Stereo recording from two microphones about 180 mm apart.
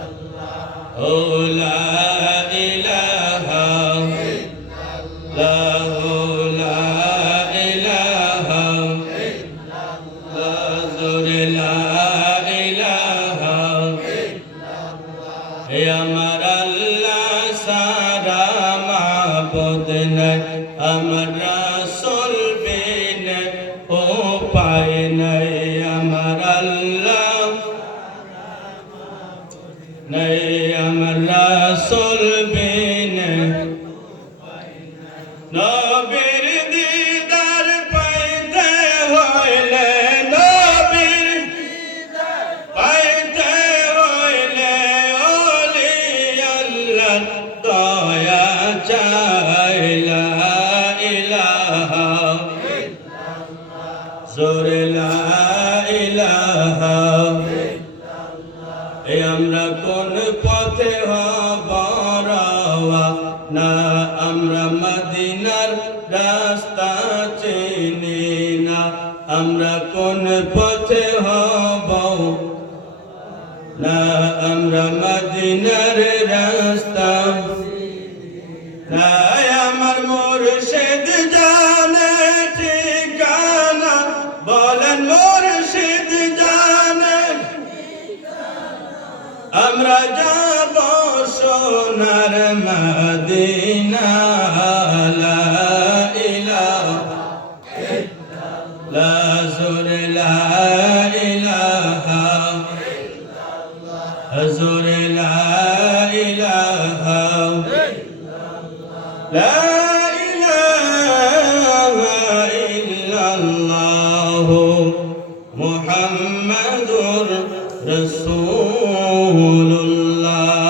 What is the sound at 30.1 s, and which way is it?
Chant, 45° right (ahead or behind).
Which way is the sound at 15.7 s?
45° right (ahead or behind).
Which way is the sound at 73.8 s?
50° right (ahead or behind).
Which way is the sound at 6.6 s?
50° right (ahead or behind).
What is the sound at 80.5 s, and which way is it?
Male singing, 50° right (ahead or behind).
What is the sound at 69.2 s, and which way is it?
Mantra, 45° right (ahead or behind).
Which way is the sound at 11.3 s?
50° right (ahead or behind).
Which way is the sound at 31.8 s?
45° right (ahead or behind).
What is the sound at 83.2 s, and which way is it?
Music, 50° right (ahead or behind).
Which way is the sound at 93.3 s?
50° right (ahead or behind).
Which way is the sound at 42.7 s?
50° right (ahead or behind).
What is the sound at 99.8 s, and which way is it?
Chant, 50° right (ahead or behind).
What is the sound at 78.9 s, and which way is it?
Chant, 45° right (ahead or behind).